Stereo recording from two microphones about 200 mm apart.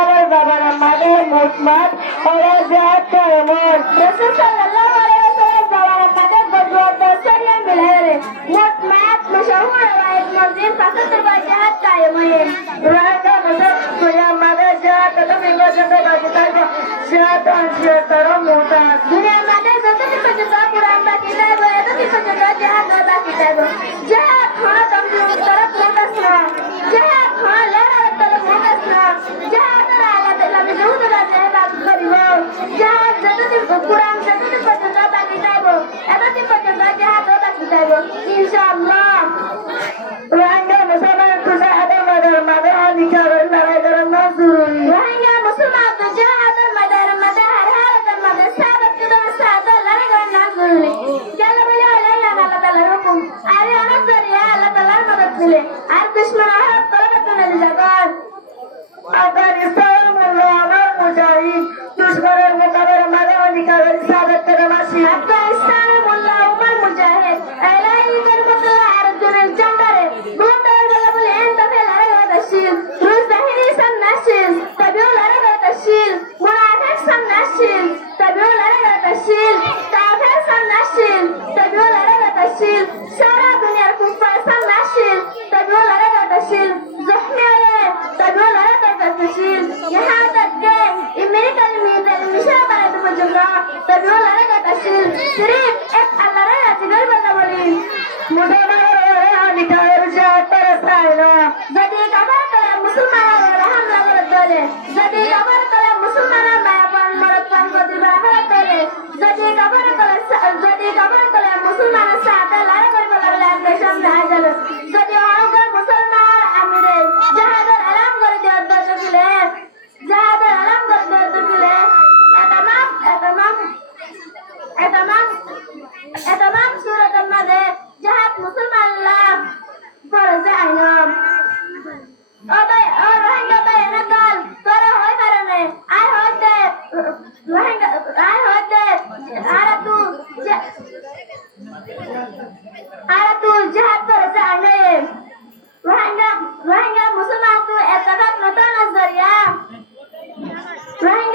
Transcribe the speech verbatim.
বাবার আমাদের মুসমান ওরা যাচ্ছে এমন রাসূল সাল্লাল্লাহু আলাইহি ওয়াসাল্লাম বাবার আমাদের বদুয়া দসরিয়া মিলারে মুসমান মশহুর রাইত মসজিদ ফাসাত বাজাত কায়মে রাজা মদর সোয়া আমাদের যাত তুমি গজতে বাজতাই যাত আনশিয়তর মোতা দুনিয়া আমাদের যত কিছু যা কুরআন বাকিটা এত কিছু যা জাহান বাকিটা যা খানা তুমি উত্তর প্রকাশ না যা খানা লেরা উত্তর প্রকাশ না যা আমি যুদ্ধ রাজে বাস করিব যা যতদিন কুরআন যতদিন পর্যন্ত বাকি যাব এতদিন পর্যন্ত জাহাদ বাকি যাব ইনশাআল্লাহ রোহিঙ্গা মুসলমান খুশা আদম মাদার মাদার হাদিকার নারায়ণ নজরুল রোহিঙ্গা মুসলমান তো জাহাদ mother mother হারাত mother Sadat Kuda Sadat Narayan Nazrul জাল্লা বলে আল্লাহ আল্লাহ তাআলার হুকুম আরে আনাজরিয়া আল্লাহ তাআলার মদদ দিলে আর দুশমন আহাত কলবত না জাগান আফগানিস্তান আমার মুজাহিদ দুশমনের মোকাবেলা মানে অধিকার সাবেত রামাসি আফগানিস্তানের মোল্লা উমর মুজাহিদ আলাইহির মতো আরজনের জান্ডারে গোটার গলা বলে এন্ড ফেলারে গাদাশিল রুজ জাহিরি সান্নাশিল তাবিউল আরে গাদাশিল মুনাফিক সান্নাশিল তাবিউল আরে গাদাশিল কাফের সান্নাশিল তাবিউল আরে গাদাশিল সারা দুনিয়ার কুফার সান্নাশিল তাবিউল আরে গাদাশিল জহমিয়ে তাবিউল আরে গাদাশিল यहाँ तक के अमेरिका में मिशन भारत में जुड़ा तभी वो लड़ेगा तस्वीर सिर्फ एक अल्लाह रे अजगर बंदा बोली मुसलमान रे हानिकार जात रसायना जदी कबर कला मुसलमान रे हमला करत दे जदी कबर कला मुसलमान मायापन मरतपन गदिबा करत दे जदी कबर कला जदी कबर कला मुसलमान साथ लड़े कर बोला देशम ना जल जदी और मुसलमान अमीरे जहादर आराम कर दे दशले जहाद आराम कर दे तुले तमाम तमाम तमाम तमाम सूरत में जहाद मुसलमान ला फर्ज आइना ओ भाई और रोहिंग्या भाई नकल तोरा होय करने आय होते रोहिंग्या आय होते आरा तू आरा तू जहाद फर्ज आइना रोहिंग्या रोहिंग्या मुसलमान तू एतबात न तो नजरिया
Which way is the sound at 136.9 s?
60° left (ahead or behind).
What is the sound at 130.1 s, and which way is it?
Child singing, 55° left (ahead or behind).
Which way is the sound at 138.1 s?
55° left (ahead or behind).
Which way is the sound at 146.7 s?
55° left (ahead or behind).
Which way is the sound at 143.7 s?
55° left (ahead or behind).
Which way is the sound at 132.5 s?
55° left (ahead or behind).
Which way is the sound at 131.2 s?
50° right (ahead or behind).